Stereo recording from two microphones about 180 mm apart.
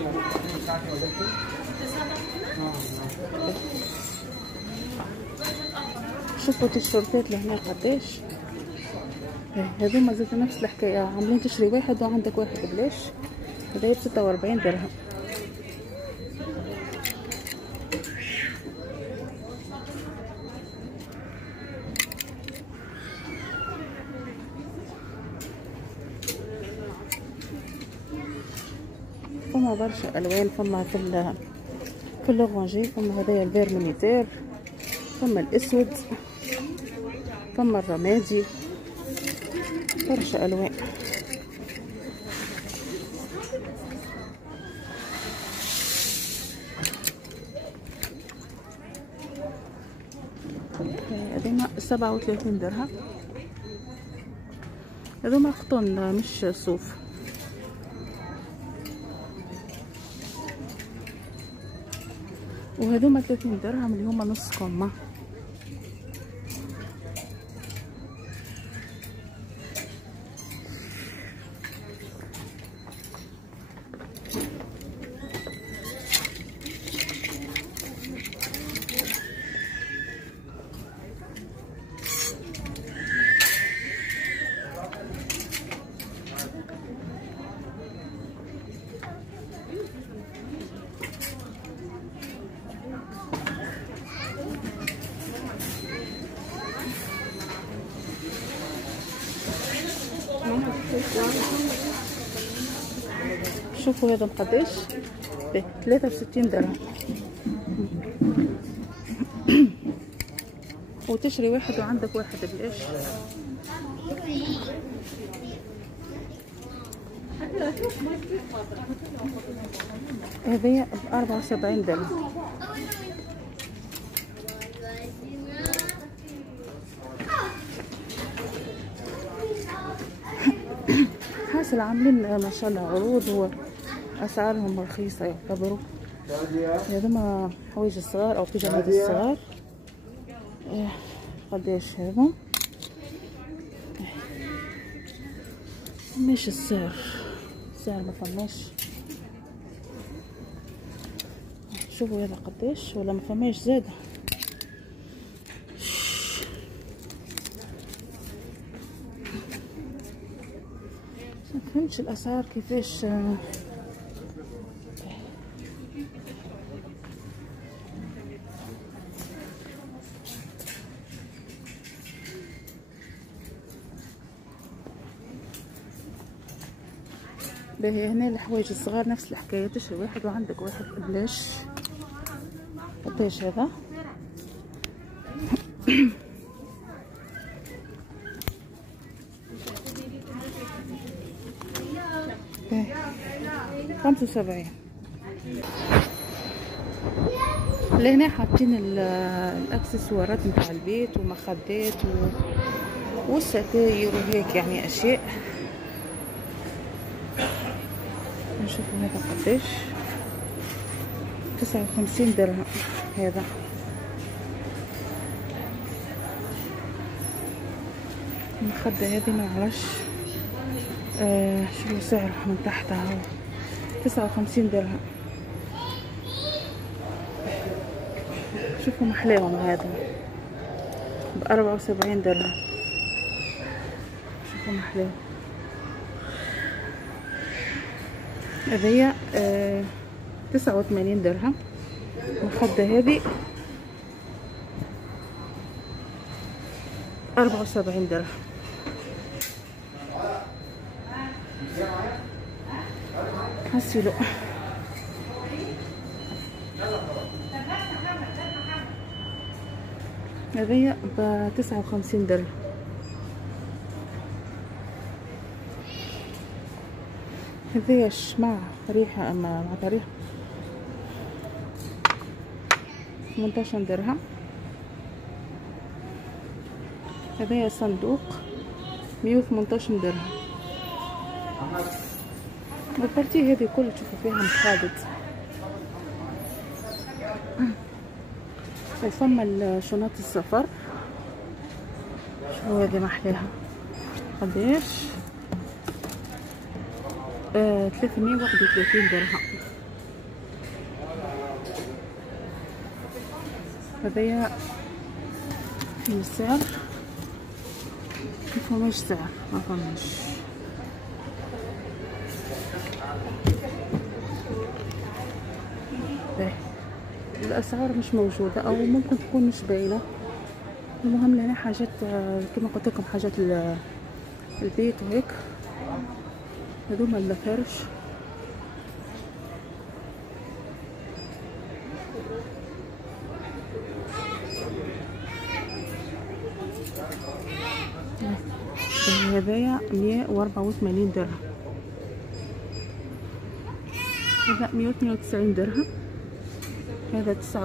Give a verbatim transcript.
شوفوا التيشيرتات لهنا قداش. هذوما زاد نفس الحكايه، عاملين تشري واحد وعندك واحد بلاش. هذايا بستة وأربعين درهم. فما برشا الوان، فما في في اللورانجي، فما هذايا الفيرمونيتير، فما الاسود، فما الرمادي، برشا الوان. هذوما سبعة وثلاثين درهم. هذوما قطن مش صوف. وهذوما ثلاثين درهم اللي هما نص كمه. شوفوا هذا بقداش؟ ثلاثة وستين درهم. وتشري واحد وعندك واحد بلاش. هذيا بأربعة وسبعين درهم. حاصل عاملين ما شاء الله عروض واسعارهم رخيصه يعتبروا. هذوما حوايج الصغار او بيجامات الصغار. قداش هذا؟ ماشي السعر، السعر ما فماش. شوفوا هذا قداش ولا ما فماش زاده. مفهمتش الاسعار كيفاش. باهي هنا الحوايج الصغار نفس الحكايه، تشري واحد وعندك واحد ببلاش. قداش هذا؟ خمسة وسبعين. لهنا حاطين الاكسسوارات نتاع البيت ومخدات و... والستاير وهيك يعني اشياء. نشوفوا هذا قداش، تسعة وخمسين درهم هذا. المخدة هذه معرفش آه شو سعرها من تحتها، هو تسعة وخمسين درهم. شوفوا محلاهم هذا بأربعة وسبعين درهم. شوفوا محلاهم هذيا آه تسعة وثمانين درهم. المخدة هذه أربعة وسبعين درهم. حسلو هذيا بتسعة وخمسين درهم. هذيا الشمع ريحة أما مع ريحة ثمنتاشر درهم. هذيا صندوق مية وثمنتاشر درهم. البارتي هذه كل تشوفوا فيها مخادد. وفما شنط السفر، شو هذه محلاها قداش؟ آه ثلاثمية وواحد وثلاثين درهم. هذايا في السعر مفهمش سعر، مفهمش. الاسعار مش موجوده او ممكن تكون مش باينه. المهم لنا حاجات كما قلت لكم، حاجات البيت وهيك. هذوما المفارش هذايا مية وأربعة وثمانين درهم. هذا مية واثنين وتسعين درهم. هذا تسعة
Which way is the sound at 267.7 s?
15° left (ahead or behind).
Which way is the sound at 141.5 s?
20° left (ahead or behind).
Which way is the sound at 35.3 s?
20° left (ahead or behind).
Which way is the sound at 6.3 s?
20° left (ahead or behind).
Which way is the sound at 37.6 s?
15° left (ahead or behind).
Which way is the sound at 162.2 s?
20° left (ahead or behind).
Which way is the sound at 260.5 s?
10° left (ahead or behind).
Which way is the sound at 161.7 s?
20° left (ahead or behind).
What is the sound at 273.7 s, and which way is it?
A woman's voice, 5° left (ahead or behind).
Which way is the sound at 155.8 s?
30° left (ahead or behind).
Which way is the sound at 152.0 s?
25° left (ahead or behind).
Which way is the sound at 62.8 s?
30° left (ahead or behind).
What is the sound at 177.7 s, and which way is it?
A woman's voice, 20° left (ahead or behind).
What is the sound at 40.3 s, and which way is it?
Speech, 20° left (ahead or behind).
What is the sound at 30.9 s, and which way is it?
Speech, 25° left (ahead or behind).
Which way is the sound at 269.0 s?
25° left (ahead or behind).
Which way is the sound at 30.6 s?
10° left (ahead or behind).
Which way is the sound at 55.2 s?
10° left (ahead or behind).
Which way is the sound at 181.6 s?
10° left (ahead or behind).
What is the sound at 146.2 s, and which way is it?
Speech, 25° left (ahead or behind).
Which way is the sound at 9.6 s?
15° left (ahead or behind).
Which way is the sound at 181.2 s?
25° left (ahead or behind).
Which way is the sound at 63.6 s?
5° left (ahead or behind).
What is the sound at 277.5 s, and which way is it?
A woman's voice, centre (ahead or behind).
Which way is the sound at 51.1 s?
20° left (ahead or behind).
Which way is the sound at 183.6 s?
25° left (ahead or behind).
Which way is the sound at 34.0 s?
10° left (ahead or behind).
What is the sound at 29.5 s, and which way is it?
Speech, 15° left (ahead or behind).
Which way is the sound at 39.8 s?
Centre (ahead or behind).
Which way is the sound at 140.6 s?
30° left (ahead or behind).